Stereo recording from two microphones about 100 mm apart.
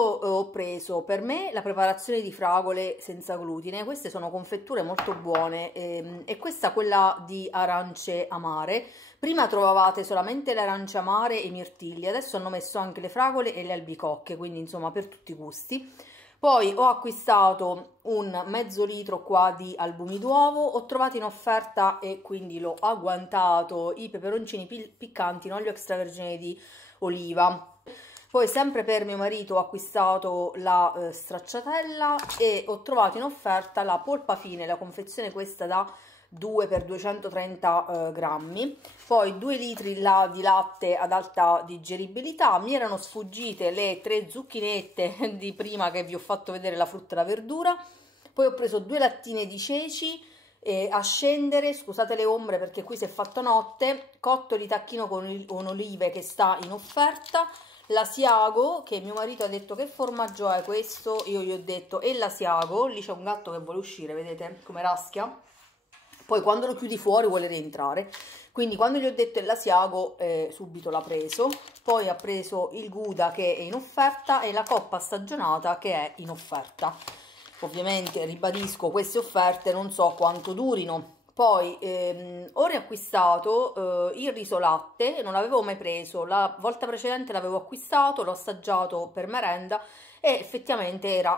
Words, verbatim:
Ho preso per me la preparazione di fragole senza glutine. Queste sono confetture molto buone, ehm, e questa quella di arance amare. Prima trovavate solamente le arance amare e i mirtilli, adesso hanno messo anche le fragole e le albicocche, quindi insomma per tutti i gusti. Poi ho acquistato un mezzo litro qua di albumi d'uovo, ho trovato in offerta e quindi l'ho agguantato i peperoncini piccanti in olio extravergine di oliva. Poi sempre per mio marito ho acquistato la eh, stracciatella e ho trovato in offerta la polpa fine, la confezione questa da due per duecentotrenta eh, grammi. Poi due litri là di latte ad alta digeribilità. Mi erano sfuggite le tre zucchinette di prima che vi ho fatto vedere, la frutta e la verdura. Poi ho preso due lattine di ceci e a scendere, scusate le ombre perché qui si è fatto notte, cotto di tacchino con, con olive che sta in offerta. L'asiago, che mio marito ha detto che formaggio è questo, io gli ho detto è l'asiago, lì c'è un gatto che vuole uscire, vedete come raschia? Poi quando lo chiudi fuori vuole rientrare, quindi quando gli ho detto è l'asiago eh, subito l'ha preso. Poi ha preso il Gouda che è in offerta e la coppa stagionata che è in offerta. Ovviamente ribadisco, queste offerte non so quanto durino. Poi ehm, ho riacquistato eh, il riso latte, non l'avevo mai preso, la volta precedente l'avevo acquistato, l'ho assaggiato per merenda e effettivamente era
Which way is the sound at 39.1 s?
25° left (ahead or behind).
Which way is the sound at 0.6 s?
30° left (ahead or behind).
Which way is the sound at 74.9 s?
20° left (ahead or behind).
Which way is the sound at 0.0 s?
30° left (ahead or behind).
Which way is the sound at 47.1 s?
35° left (ahead or behind).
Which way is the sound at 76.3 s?
45° left (ahead or behind).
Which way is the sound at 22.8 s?
20° left (ahead or behind).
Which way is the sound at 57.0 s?
60° left (ahead or behind).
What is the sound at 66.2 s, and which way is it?
A woman's voice, 30° left (ahead or behind).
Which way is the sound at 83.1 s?
15° left (ahead or behind).